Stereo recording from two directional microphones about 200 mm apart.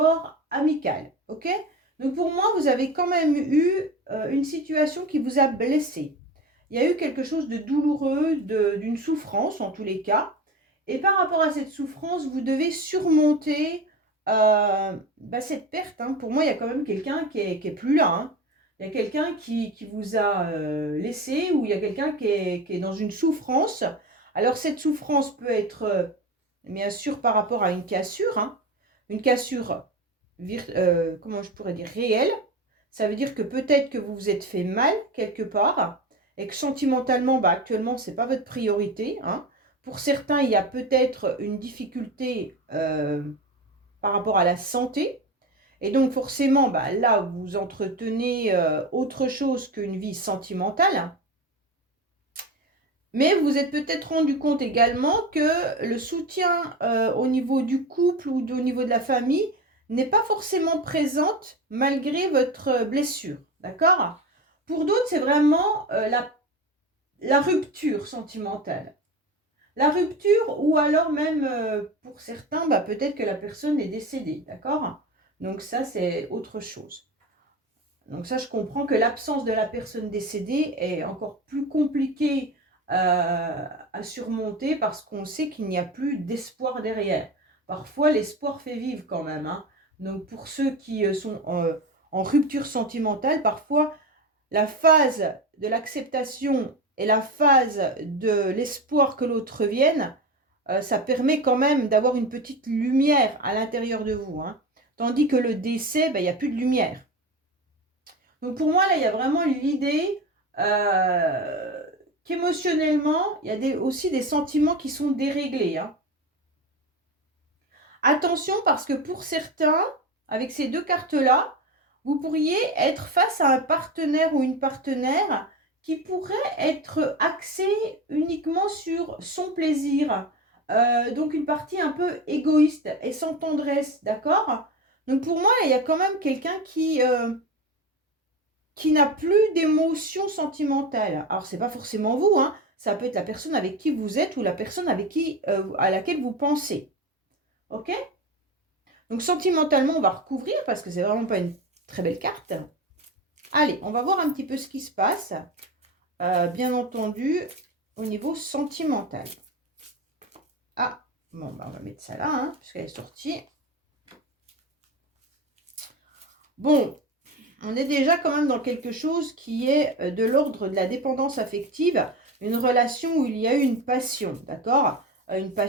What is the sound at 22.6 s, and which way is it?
Speech, 45° right (ahead or behind).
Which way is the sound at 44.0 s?
45° right (ahead or behind).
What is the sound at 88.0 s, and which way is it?
A woman's voice, 45° right (ahead or behind).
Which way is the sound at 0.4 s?
45° right (ahead or behind).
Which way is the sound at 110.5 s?
50° right (ahead or behind).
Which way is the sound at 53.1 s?
45° right (ahead or behind).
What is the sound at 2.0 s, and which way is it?
Speech, 45° right (ahead or behind).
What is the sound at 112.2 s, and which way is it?
A woman's voice, 45° right (ahead or behind).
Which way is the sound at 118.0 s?
45° right (ahead or behind).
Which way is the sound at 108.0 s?
45° right (ahead or behind).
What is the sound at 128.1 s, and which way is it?
A woman's voice, 45° right (ahead or behind).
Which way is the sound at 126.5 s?
50° right (ahead or behind).